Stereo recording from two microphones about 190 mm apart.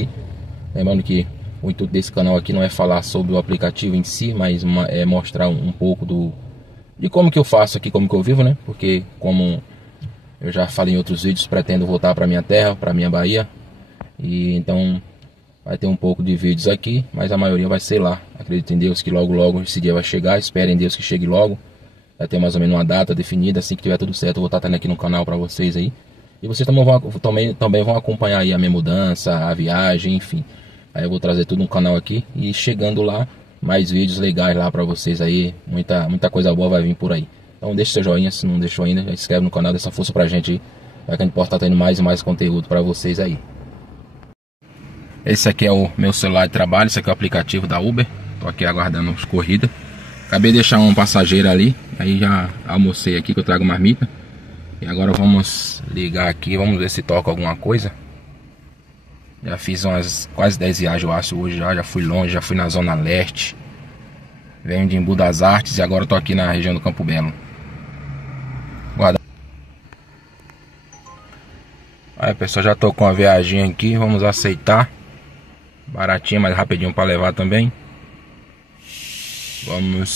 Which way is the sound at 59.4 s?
5° right (ahead or behind).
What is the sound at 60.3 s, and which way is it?
Speech, 5° right (ahead or behind).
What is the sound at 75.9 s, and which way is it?
Speech, 10° right (ahead or behind).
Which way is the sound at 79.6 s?
10° right (ahead or behind).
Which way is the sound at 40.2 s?
20° right (ahead or behind).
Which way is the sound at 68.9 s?
10° right (ahead or behind).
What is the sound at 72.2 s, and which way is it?
Speech, 10° right (ahead or behind).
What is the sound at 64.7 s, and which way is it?
Speech, 5° right (ahead or behind).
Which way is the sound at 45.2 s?
10° right (ahead or behind).